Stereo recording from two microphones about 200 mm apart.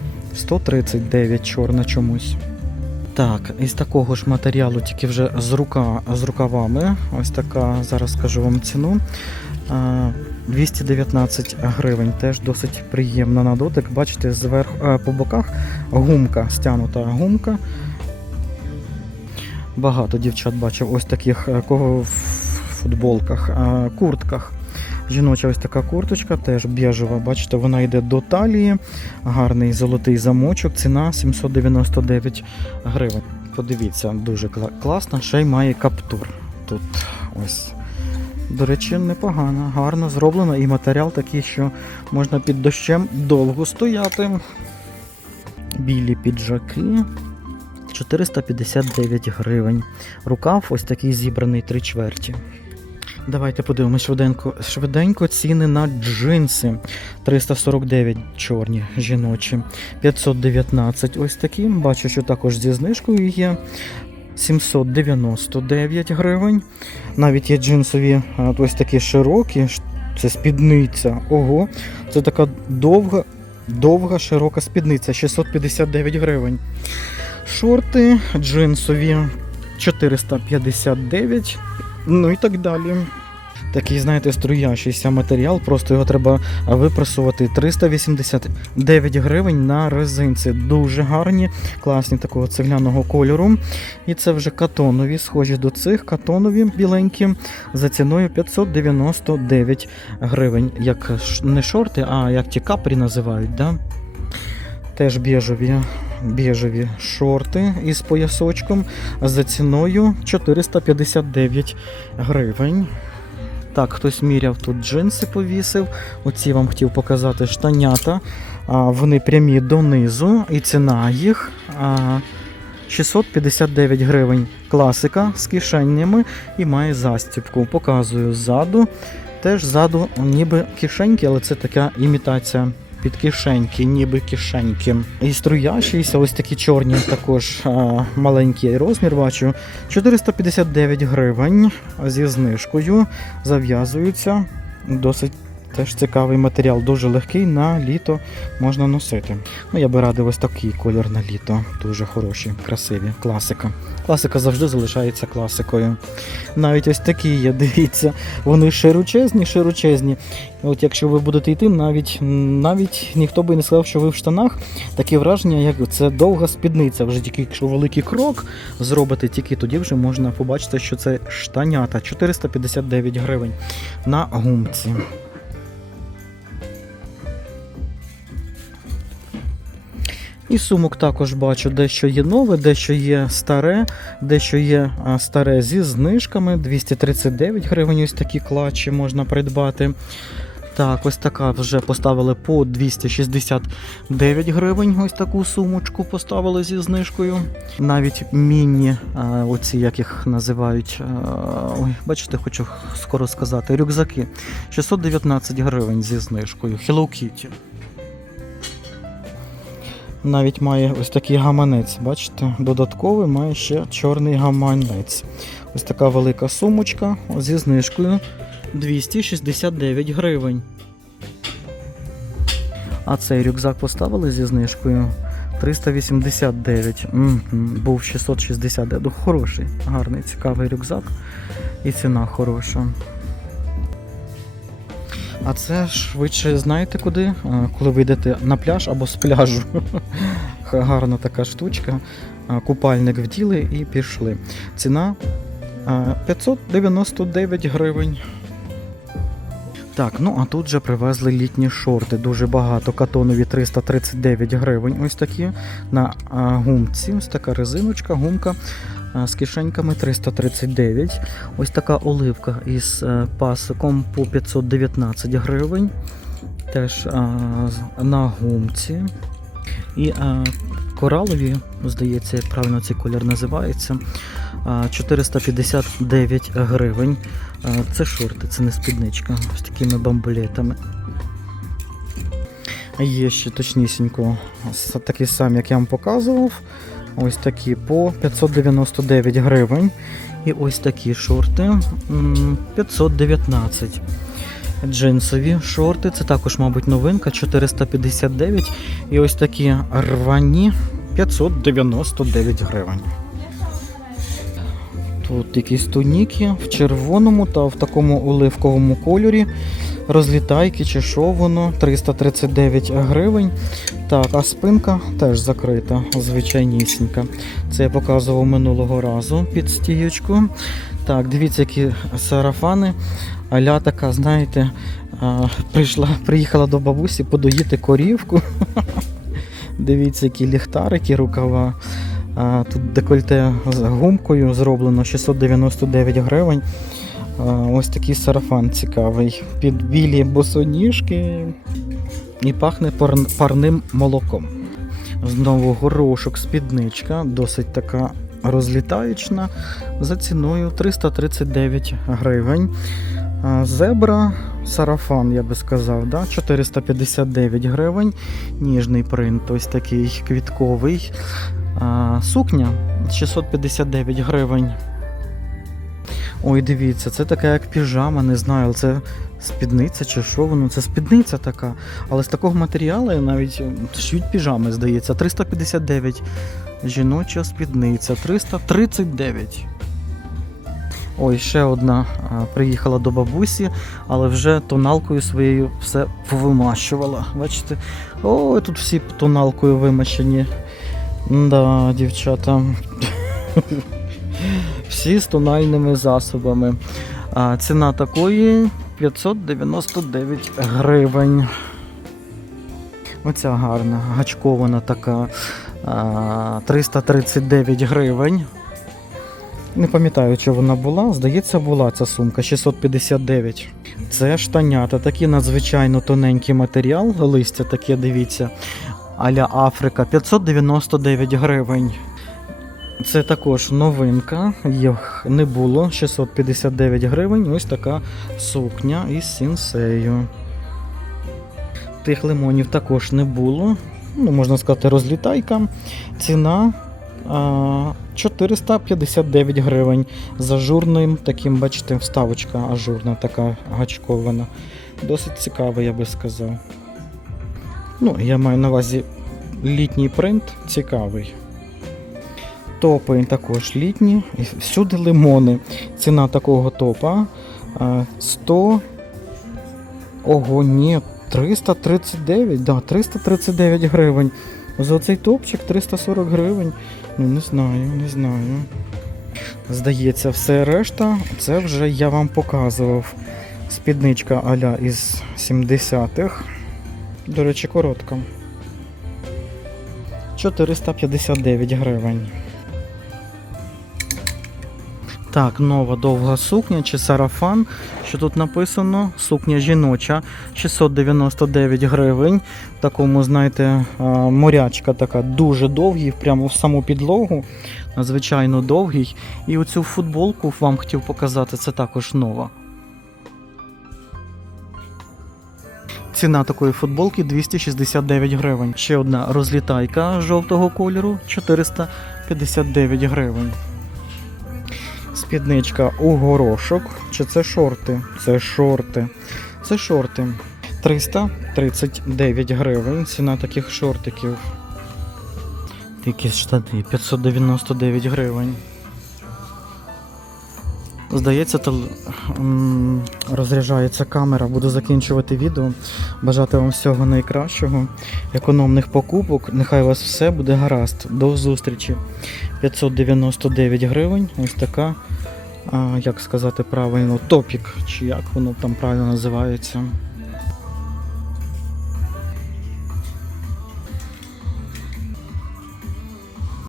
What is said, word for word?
сто тридцять дев'ять чорна чомусь. Так, із такого ж матеріалу, тільки вже з, рука, з рукавами. Ось така, зараз скажу вам ціну. двісті дев'ятнадцять гривень, теж досить приємна на дотик. Бачите, зверху, по боках гумка, стягнута гумка. Багато дівчат бачив ось таких в футболках, куртках. Жіноча ось така курточка, теж біжева, бачите, вона йде до талії, гарний золотий замочок, ціна сімсот дев'яносто дев'ять гривень. Подивіться, дуже класно, ще й має каптур. Тут ось, до речі, непогано, гарно зроблено, і матеріал такий, що можна під дощем довго стояти. Білі піджаки. чотириста п'ятдесят дев'ять гривень. Рукав ось такий зібраний три чверті. Давайте подивимось швиденько, швиденько ціни на джинси. триста сорок дев'ять чорні, жіночі. п'ятсот дев'ятнадцять ось такі. Бачу, що також зі знижкою є. сімсот дев'яносто дев'ять гривень. Навіть є джинсові ось такі широкі. Це спідниця. Ого, це така довга, довга, широка спідниця. шістсот п'ятдесят дев'ять гривень. Шорти джинсові чотириста п'ятдесят дев'ять, ну і так далі. Такий, знаєте, струящийся матеріал, просто його треба випрасувати. триста вісімдесят дев'ять гривень на резинці. Дуже гарні, класні, такого цегляного кольору. І це вже катонові, схожі до цих, катонові біленькі, за ціною п'ятсот дев'яносто дев'ять гривень. Як не шорти, а як ті капрі називають, да? Теж біжеві. Біжеві шорти із поясочком за ціною чотириста п'ятдесят дев'ять гривень. Так, хтось міряв, тут джинси повісив. Оці вам хотів показати штанята. Вони прямі донизу і ціна їх шістсот п'ятдесят дев'ять гривень. Класика з кишенями і має застібку. Показую ззаду. Теж ззаду ніби кишеньки, але це така імітація. Під кишеньки, ніби кишеньки. І струящіся, ось такі чорні, також а, маленький розмір, бачу. чотириста п'ятдесят дев'ять гривень зі знижкою. Зав'язуються. Досить теж цікавий матеріал, дуже легкий, на літо можна носити. Ну, я би радив ось такий колір на літо. Дуже хороші, красиві. Класика. Класика завжди залишається класикою. Навіть ось такі є, дивіться. Вони широчезні, широчезні. От якщо ви будете йти, навіть, навіть ніхто би не сказав, що ви в штанах. Таке враження, як це довга спідниця. Вже тільки, якщо великий крок зробите, тільки тоді вже можна побачити, що це штанята. чотириста п'ятдесят дев'ять гривень на гумці. І сумок також бачу, дещо є нове, дещо є старе, дещо є старе зі знижками. двісті тридцять дев'ять гривень ось такі клатчі можна придбати. Так, ось така вже поставили по двісті шістдесят дев'ять гривень. Ось таку сумочку поставили зі знижкою. Навіть міні, оці, як їх називають, ой, бачите, хочу скоро сказати, рюкзаки. шістсот дев'ятнадцять гривень зі знижкою. Hello Kitty. Навіть має ось такий гаманець, бачите, додатковий має ще чорний гаманець. Ось така велика сумочка зі знижкою двісті шістдесят дев'ять гривень. А цей рюкзак поставили зі знижкою триста вісімдесят дев'ять. Угу, був шістсот шістдесят дев'ять. Хороший, гарний, цікавий рюкзак. І ціна хороша. А це швидше, знаєте куди? Коли ви йдете на пляж або з пляжу. Гарна така штучка. Купальник вділи і пішли. Ціна п'ятсот дев'яносто дев'ять гривень. Так, ну а тут вже привезли літні шорти. Дуже багато. Катонові триста тридцять дев'ять гривень. Ось такі. На гумці. Ось така резиночка, гумка. З кишеньками триста тридцять дев'ять. Ось така оливка із пасиком по п'ятсот дев'ятнадцять гривень. Теж а, на гумці. І а, коралові, здається, як правильно цей колір називається, а, чотириста п'ятдесят дев'ять гривень. А, це шорти, це не спідничка. З такими бамбулетами. Є ще точнісінько такі самі, як я вам показував. Ось такі по п'ятсот дев'яносто дев'ять гривень. І ось такі шорти п'ятсот дев'ятнадцять. Джинсові шорти, це також, мабуть, новинка, чотириста п'ятдесят дев'ять. І ось такі рвані п'ятсот дев'яносто дев'ять гривень. Тут якісь туніки в червоному та в такому оливковому кольорі. Розлітайки чи що воно, триста тридцять дев'ять гривень. Так, а спинка теж закрита, звичайнісінька. Це я показував минулого разу під стієчку. Так, дивіться, які сарафани. А-ля така, знаєте, прийшла, приїхала до бабусі подоїти корівку. Дивіться, які ліхтарики, рукава. Тут декольте з гумкою зроблено, шістсот дев'яносто дев'ять гривень. Ось такий сарафан цікавий. Під білі босоніжки і пахне парним молоком. Знову горошок, спідничка, досить така розлітаючна, за ціною триста тридцять дев'ять гривень. Зебра, сарафан, я би сказав, да? чотириста п'ятдесят дев'ять гривень. Ніжний принт, ось такий квітковий. Сукня шістсот п'ятдесят дев'ять гривень. Ой, дивіться, це така як піжама, не знаю, це спідниця чи що воно, це спідниця така. Але з такого матеріалу навіть шьють піжами, здається. триста п'ятдесят дев'ять. Жіноча спідниця, триста тридцять дев'ять. Ой, ще одна а, приїхала до бабусі, але вже тоналкою своєю все повимащувала. Бачите? Ой, тут всі тоналкою вимащені. Да, дівчата. Всі з тональними засобами. А ціна такої п'ятсот дев'яносто дев'ять гривень. Оця гарна, гачкована така, а, триста тридцять дев'ять гривень. Не пам'ятаю, чи вона була. Здається, була ця сумка, шістсот п'ятдесят дев'ять. Це штанята, такий надзвичайно тоненький матеріал, листя таке, дивіться, а-ля Африка, п'ятсот дев'яносто дев'ять гривень. Це також новинка, їх не було, шістсот п'ятдесят дев'ять гривень, ось така сукня із сінсею. Тих лимонів також не було, ну, можна сказати, розлітайка. Ціна а, чотириста п'ятдесят дев'ять гривень з ажурним таким, бачите, вставочка ажурна, така гачкована. Досить цікава, я би сказав. Ну, я маю на увазі літній принт, цікавий. Топи також літні, всюди лимони. Ціна такого топа сто, ого, ні, триста тридцять дев'ять, да, триста тридцять дев'ять гривень. За цей топчик триста сорок гривень, ну не знаю, не знаю. Здається, все решта, це вже я вам показував. Спідничка а-ля із сімдесятих, до речі, коротка. чотириста п'ятдесят дев'ять гривень. Так, нова довга сукня чи сарафан, що тут написано, сукня жіноча, шістсот дев'яносто дев'ять гривень. В такому, знаєте, морячка така, дуже довгий, прямо в саму підлогу, надзвичайно довгий. І оцю футболку вам хотів показати, це також нова. Ціна такої футболки двісті шістдесят дев'ять гривень. Ще одна розлітайка жовтого кольору, чотириста п'ятдесят дев'ять гривень. Спідничка у горошок. Чи це шорти? Це шорти. Це шорти. триста тридцять дев'ять гривень. Ціна таких шортиків. Такі штани. п'ятсот дев'яносто дев'ять гривень. Здається, то м, розряджається камера. Буду закінчувати відео. Бажати вам всього найкращого. Економних покупок. Нехай у вас все буде гаразд. До зустрічі. п'ятсот дев'яносто дев'ять гривень. Ось така, а, як сказати правильно, топік. Чи як воно там правильно називається.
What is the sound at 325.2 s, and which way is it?
Speech, centre (ahead or behind).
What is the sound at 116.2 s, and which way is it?
Speech, 15° left (ahead or behind).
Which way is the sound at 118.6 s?
Centre (ahead or behind).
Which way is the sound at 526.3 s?
15° right (ahead or behind).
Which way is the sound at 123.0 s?
5° left (ahead or behind).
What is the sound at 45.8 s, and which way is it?
Speech, 10° left (ahead or behind).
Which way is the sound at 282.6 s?
5° left (ahead or behind).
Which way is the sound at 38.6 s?
5° left (ahead or behind).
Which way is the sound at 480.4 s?
5° left (ahead or behind).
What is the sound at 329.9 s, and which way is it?
Speech, 5° left (ahead or behind).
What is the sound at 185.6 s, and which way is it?
Speech, centre (ahead or behind).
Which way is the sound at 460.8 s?
20° right (ahead or behind).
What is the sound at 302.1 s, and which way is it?
Speech, 15° left (ahead or behind).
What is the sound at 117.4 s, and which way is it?
Speech, 25° left (ahead or behind).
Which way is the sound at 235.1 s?
Centre (ahead or behind).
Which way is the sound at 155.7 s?
Centre (ahead or behind).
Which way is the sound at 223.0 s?
5° left (ahead or behind).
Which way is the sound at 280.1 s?
Centre (ahead or behind).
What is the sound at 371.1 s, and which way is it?
Speech, 5° left (ahead or behind).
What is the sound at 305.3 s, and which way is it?
Speech, 5° left (ahead or behind).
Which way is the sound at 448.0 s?
5° left (ahead or behind).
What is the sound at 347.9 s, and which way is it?
Music, centre (ahead or behind).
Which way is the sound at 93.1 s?
Centre (ahead or behind).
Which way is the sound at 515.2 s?
Centre (ahead or behind).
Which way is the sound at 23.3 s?
5° left (ahead or behind).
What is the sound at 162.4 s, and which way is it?
Speech, centre (ahead or behind).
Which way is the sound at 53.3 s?
5° left (ahead or behind).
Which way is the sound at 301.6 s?
5° right (ahead or behind).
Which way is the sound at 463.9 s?
15° left (ahead or behind).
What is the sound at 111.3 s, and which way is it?
Speech, 5° right (ahead or behind).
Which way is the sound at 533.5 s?
15° right (ahead or behind).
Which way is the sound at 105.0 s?
5° left (ahead or behind).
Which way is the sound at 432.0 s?
5° left (ahead or behind).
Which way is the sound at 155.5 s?
20° right (ahead or behind).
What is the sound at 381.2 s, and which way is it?
Speech, centre (ahead or behind).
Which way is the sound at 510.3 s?
5° right (ahead or behind).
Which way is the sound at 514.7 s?
Centre (ahead or behind).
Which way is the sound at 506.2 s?
Centre (ahead or behind).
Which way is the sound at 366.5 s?
Centre (ahead or behind).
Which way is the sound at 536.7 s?
10° left (ahead or behind).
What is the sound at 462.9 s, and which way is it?
Speech, 5° left (ahead or behind).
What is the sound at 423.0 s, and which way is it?
Speech, 5° left (ahead or behind).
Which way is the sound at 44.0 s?
15° left (ahead or behind).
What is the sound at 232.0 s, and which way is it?
Speech, 10° left (ahead or behind).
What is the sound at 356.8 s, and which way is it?
Speech, 20° left (ahead or behind).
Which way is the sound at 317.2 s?
5° left (ahead or behind).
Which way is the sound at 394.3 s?
Centre (ahead or behind).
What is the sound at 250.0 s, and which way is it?
Speech, centre (ahead or behind).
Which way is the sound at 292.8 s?
Centre (ahead or behind).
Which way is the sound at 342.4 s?
Centre (ahead or behind).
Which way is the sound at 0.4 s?
5° left (ahead or behind).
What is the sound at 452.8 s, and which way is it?
Speech, 10° left (ahead or behind).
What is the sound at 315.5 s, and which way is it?
Speech, centre (ahead or behind).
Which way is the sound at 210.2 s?
5° left (ahead or behind).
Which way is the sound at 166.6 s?
Centre (ahead or behind).